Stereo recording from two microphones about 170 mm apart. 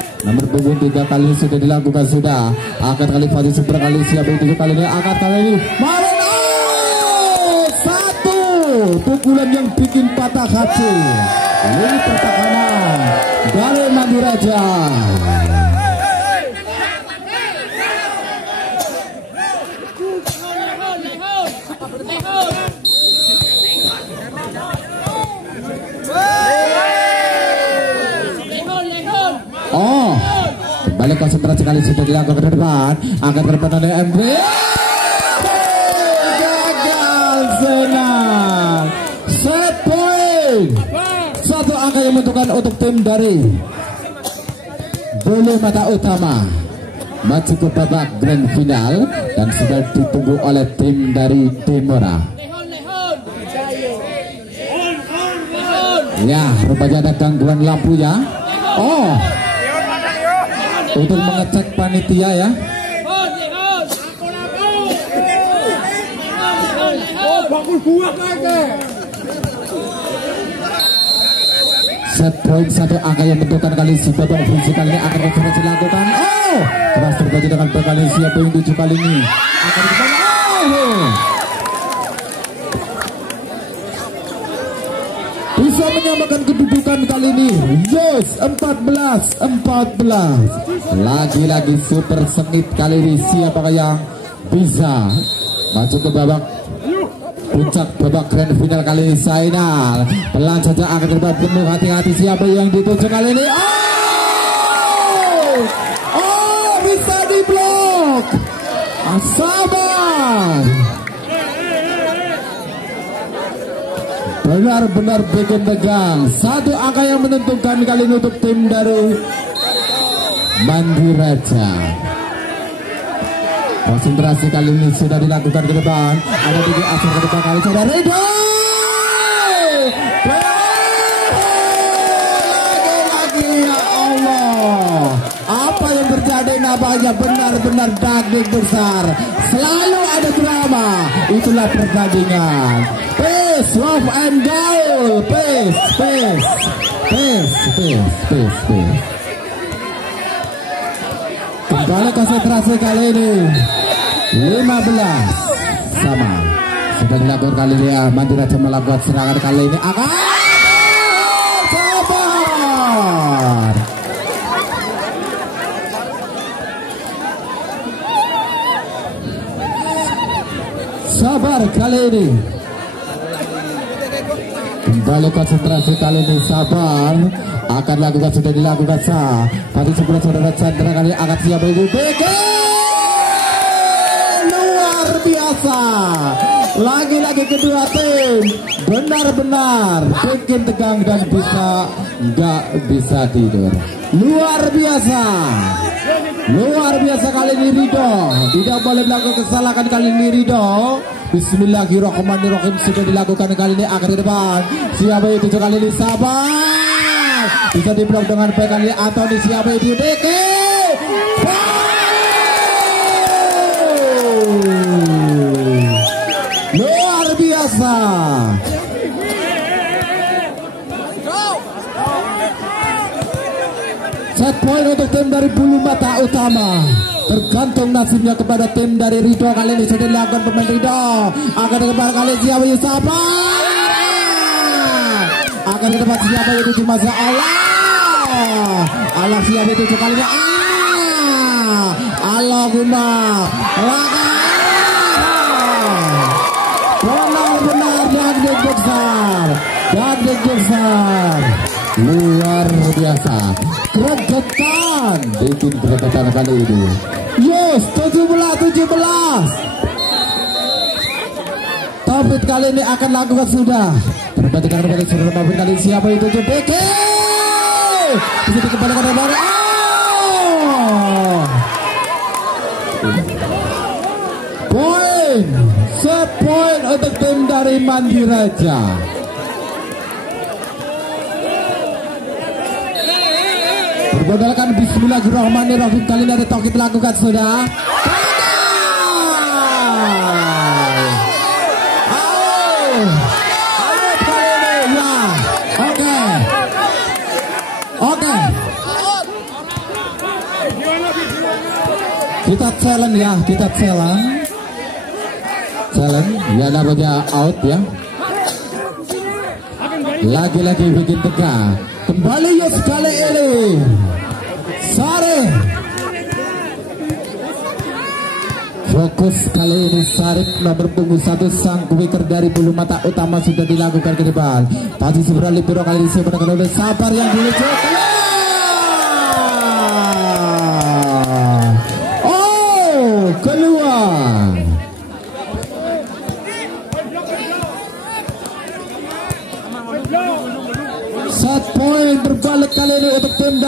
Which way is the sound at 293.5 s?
20° left (ahead or behind).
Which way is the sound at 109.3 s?
30° right (ahead or behind).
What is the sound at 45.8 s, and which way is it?
A man's voice, 30° right (ahead or behind).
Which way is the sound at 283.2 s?
60° right (ahead or behind).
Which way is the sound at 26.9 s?
85° left.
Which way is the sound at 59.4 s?
85° left.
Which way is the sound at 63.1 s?
30° right (ahead or behind).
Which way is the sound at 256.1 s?
30° right (ahead or behind).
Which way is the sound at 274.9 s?
30° right (ahead or behind).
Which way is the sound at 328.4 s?
30° right (ahead or behind).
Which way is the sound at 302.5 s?
30° right (ahead or behind).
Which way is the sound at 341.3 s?
30° right (ahead or behind).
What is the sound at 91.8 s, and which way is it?
A man's voice, 30° right (ahead or behind).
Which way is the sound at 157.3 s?
30° right (ahead or behind).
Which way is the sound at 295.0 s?
30° right (ahead or behind).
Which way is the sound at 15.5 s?
15° left (ahead or behind).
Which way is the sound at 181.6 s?
50° right (ahead or behind).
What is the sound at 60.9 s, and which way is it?
A man's voice, 25° right (ahead or behind).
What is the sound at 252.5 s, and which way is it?
Run, 30° right (ahead or behind).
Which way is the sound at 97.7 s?
30° right (ahead or behind).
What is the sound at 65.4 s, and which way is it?
Chatter, 70° left (ahead or behind).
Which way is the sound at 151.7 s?
30° right (ahead or behind).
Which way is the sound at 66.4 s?
30° right (ahead or behind).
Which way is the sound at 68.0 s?
40° left (ahead or behind).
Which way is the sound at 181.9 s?
30° right (ahead or behind).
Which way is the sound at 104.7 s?
30° right (ahead or behind).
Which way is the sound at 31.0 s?
30° right (ahead or behind).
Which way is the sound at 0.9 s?
30° right (ahead or behind).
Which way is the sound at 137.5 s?
30° right (ahead or behind).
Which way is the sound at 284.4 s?
30° right (ahead or behind).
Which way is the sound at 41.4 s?
30° right (ahead or behind).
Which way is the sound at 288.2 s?
30° right (ahead or behind).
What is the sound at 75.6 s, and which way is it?
Speech, 30° right (ahead or behind).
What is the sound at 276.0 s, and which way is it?
Speech, 30° right (ahead or behind).